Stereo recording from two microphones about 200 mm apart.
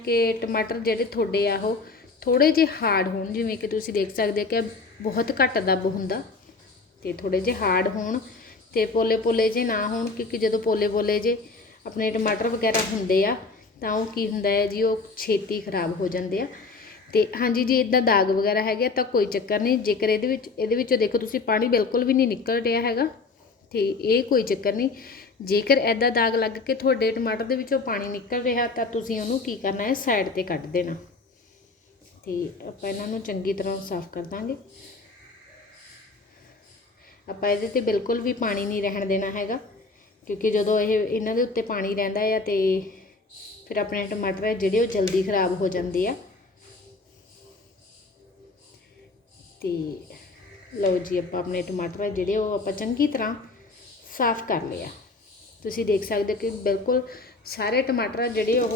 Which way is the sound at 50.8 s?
45° left (ahead or behind).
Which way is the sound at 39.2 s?
40° left (ahead or behind).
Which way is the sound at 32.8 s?
45° left (ahead or behind).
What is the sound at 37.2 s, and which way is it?
A woman's voice, 50° left (ahead or behind).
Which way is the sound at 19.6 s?
45° left (ahead or behind).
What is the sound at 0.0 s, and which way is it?
A woman's voice, 50° left (ahead or behind).